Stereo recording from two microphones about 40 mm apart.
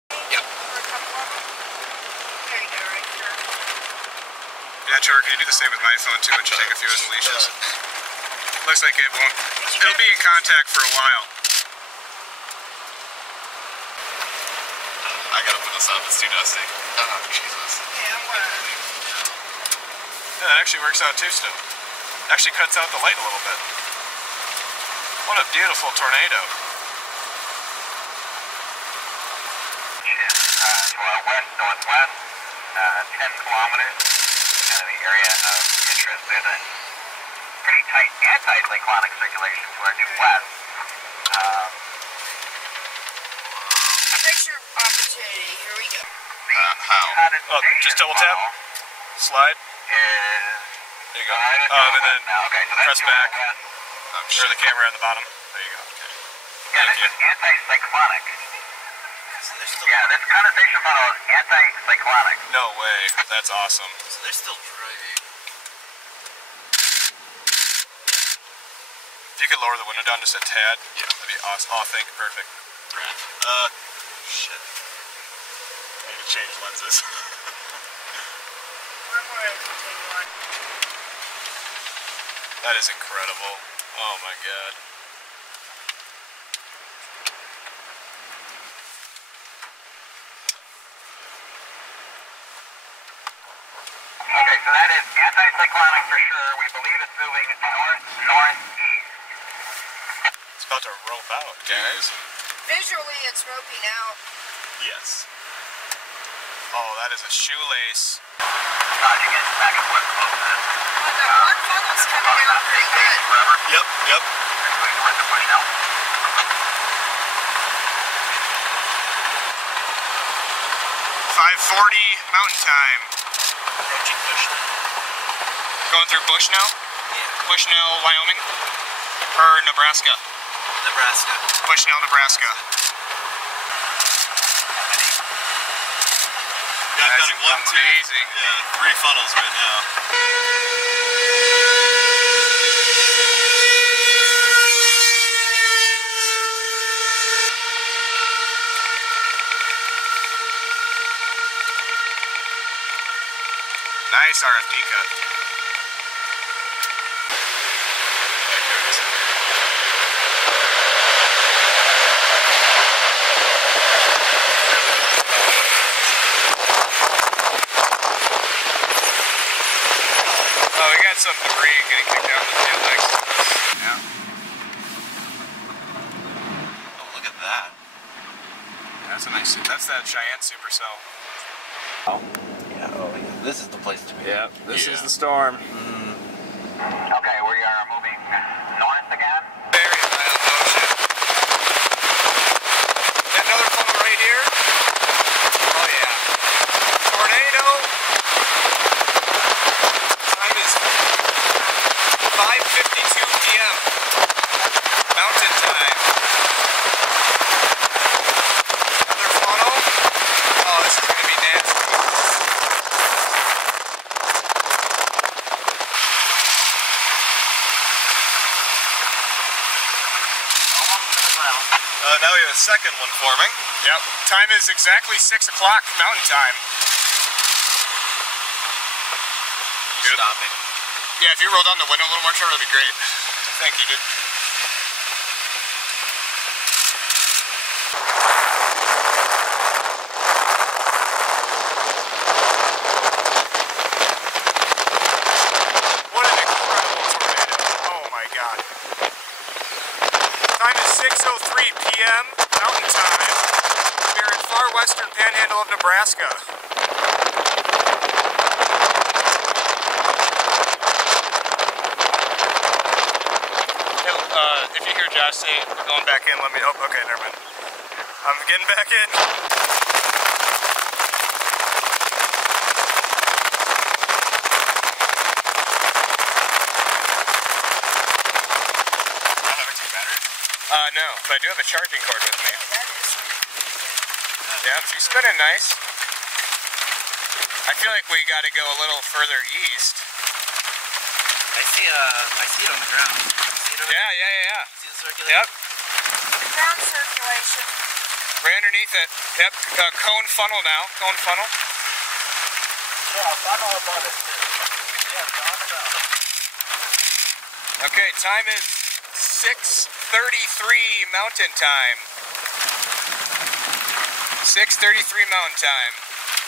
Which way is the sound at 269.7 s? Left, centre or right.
Centre.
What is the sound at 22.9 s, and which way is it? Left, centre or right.
Speech, centre.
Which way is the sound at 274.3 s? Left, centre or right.
Centre.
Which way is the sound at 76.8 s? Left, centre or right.
Centre.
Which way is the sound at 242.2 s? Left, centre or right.
Left.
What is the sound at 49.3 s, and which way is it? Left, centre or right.
Speech, centre.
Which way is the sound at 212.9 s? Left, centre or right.
Centre.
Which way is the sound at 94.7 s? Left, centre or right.
Left.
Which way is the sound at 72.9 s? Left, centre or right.
Centre.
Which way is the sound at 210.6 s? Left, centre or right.
Right.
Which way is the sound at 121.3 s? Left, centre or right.
Centre.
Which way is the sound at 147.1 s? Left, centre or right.
Left.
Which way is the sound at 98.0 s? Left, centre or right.
Left.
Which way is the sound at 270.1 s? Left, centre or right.
Centre.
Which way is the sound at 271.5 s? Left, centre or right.
Centre.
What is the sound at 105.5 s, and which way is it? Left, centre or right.
Vehicle, centre.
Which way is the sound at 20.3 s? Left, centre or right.
Centre.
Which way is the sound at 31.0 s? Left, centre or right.
Centre.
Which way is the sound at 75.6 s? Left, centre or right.
Centre.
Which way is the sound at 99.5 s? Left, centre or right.
Centre.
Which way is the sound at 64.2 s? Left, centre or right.
Left.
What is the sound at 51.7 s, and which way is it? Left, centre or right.
Speech, centre.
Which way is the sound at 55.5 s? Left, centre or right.
Centre.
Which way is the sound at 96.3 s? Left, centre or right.
Left.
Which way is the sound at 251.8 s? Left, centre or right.
Right.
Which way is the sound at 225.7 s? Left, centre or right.
Centre.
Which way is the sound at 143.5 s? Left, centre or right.
Centre.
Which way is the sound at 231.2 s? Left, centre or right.
Centre.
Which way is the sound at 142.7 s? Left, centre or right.
Centre.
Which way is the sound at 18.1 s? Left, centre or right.
Centre.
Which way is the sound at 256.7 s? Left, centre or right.
Right.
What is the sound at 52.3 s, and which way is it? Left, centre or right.
Speech, centre.